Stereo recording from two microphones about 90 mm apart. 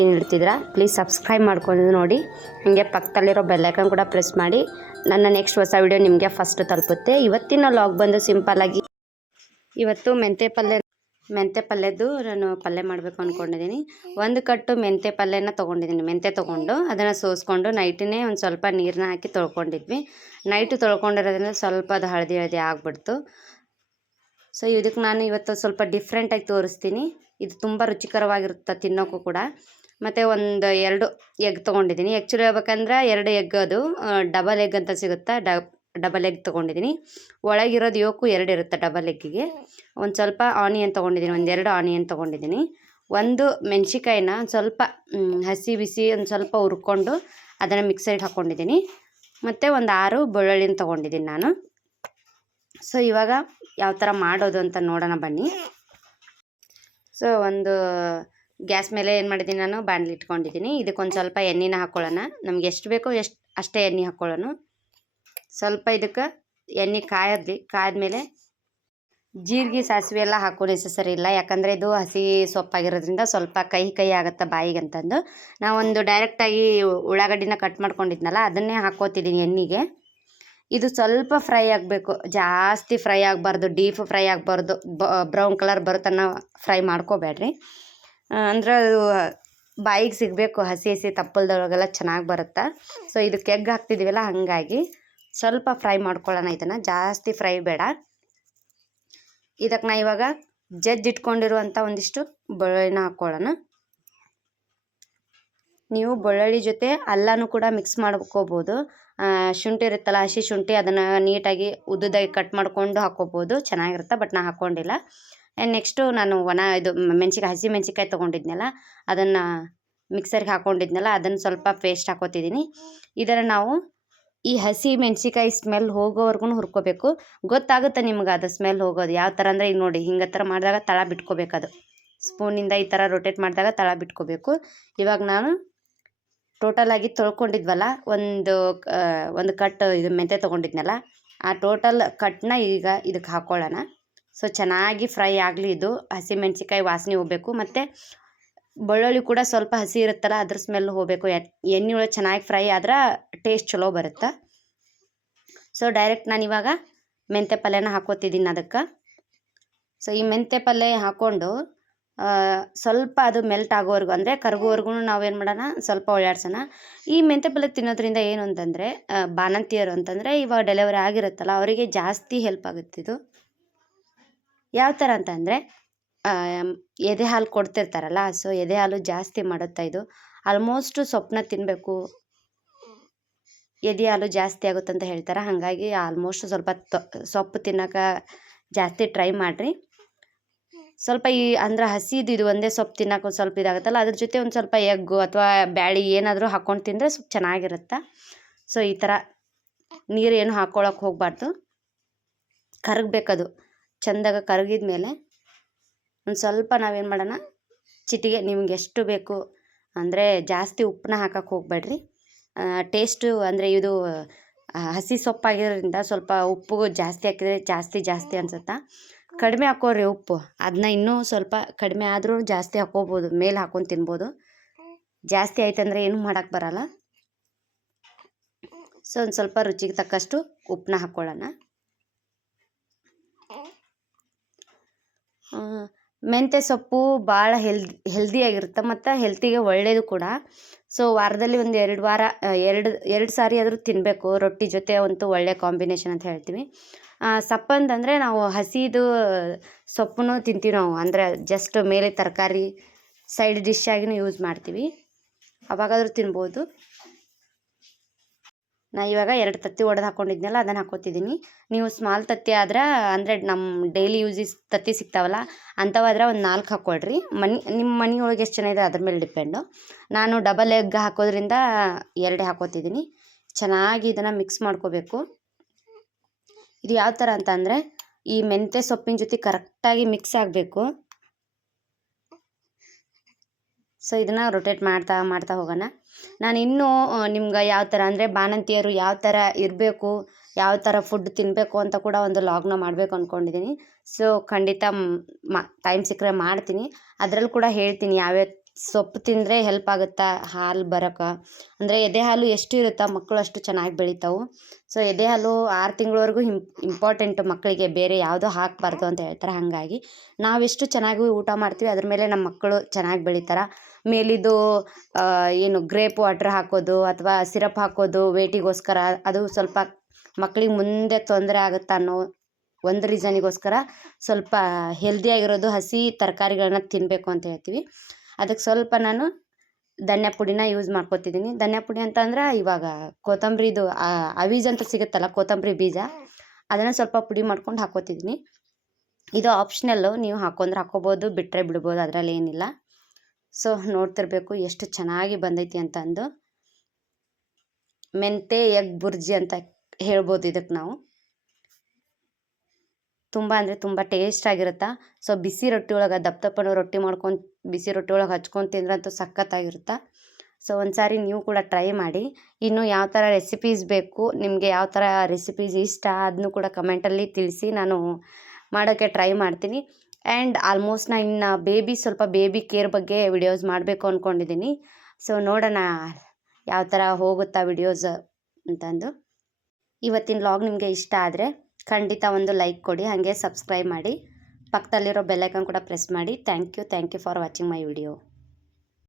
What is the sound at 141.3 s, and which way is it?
A woman's voice, 45° right (ahead or behind).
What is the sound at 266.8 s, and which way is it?
Speech, 25° right (ahead or behind).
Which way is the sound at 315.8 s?
20° right (ahead or behind).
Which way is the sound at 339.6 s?
10° right (ahead or behind).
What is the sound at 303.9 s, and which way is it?
A woman's voice, 50° right (ahead or behind).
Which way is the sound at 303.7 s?
65° right (ahead or behind).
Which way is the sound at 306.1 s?
30° right (ahead or behind).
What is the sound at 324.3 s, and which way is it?
A woman's voice, 35° right (ahead or behind).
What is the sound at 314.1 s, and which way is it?
A woman's voice, 25° right (ahead or behind).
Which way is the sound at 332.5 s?
40° right (ahead or behind).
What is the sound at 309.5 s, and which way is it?
Speech, 70° right (ahead or behind).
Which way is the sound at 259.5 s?
20° right (ahead or behind).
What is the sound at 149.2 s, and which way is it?
A woman's voice, 5° right (ahead or behind).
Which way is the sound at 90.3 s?
15° right (ahead or behind).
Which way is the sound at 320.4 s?
60° right (ahead or behind).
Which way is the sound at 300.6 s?
70° right (ahead or behind).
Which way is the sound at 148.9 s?
25° right (ahead or behind).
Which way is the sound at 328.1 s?
55° right (ahead or behind).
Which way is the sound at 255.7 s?
35° right (ahead or behind).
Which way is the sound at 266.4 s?
50° right (ahead or behind).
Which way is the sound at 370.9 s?
25° right (ahead or behind).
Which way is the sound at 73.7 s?
15° right (ahead or behind).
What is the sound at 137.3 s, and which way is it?
Speech, 35° right (ahead or behind).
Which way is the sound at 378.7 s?
30° right (ahead or behind).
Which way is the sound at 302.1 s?
80° right.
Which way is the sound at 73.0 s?
Centre (ahead or behind).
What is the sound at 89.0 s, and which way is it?
A woman's voice, 5° right (ahead or behind).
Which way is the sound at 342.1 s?
55° right (ahead or behind).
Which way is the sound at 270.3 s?
Centre (ahead or behind).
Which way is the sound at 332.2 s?
20° right (ahead or behind).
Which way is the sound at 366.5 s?
10° right (ahead or behind).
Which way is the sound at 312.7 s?
35° right (ahead or behind).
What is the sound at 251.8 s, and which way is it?
A woman's voice, 25° right (ahead or behind).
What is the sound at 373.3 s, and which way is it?
A woman's voice, 10° right (ahead or behind).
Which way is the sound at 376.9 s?
40° right (ahead or behind).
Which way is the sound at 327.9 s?
30° right (ahead or behind).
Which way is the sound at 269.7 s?
20° right (ahead or behind).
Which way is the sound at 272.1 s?
45° right (ahead or behind).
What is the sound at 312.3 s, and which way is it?
A woman's voice, 25° right (ahead or behind).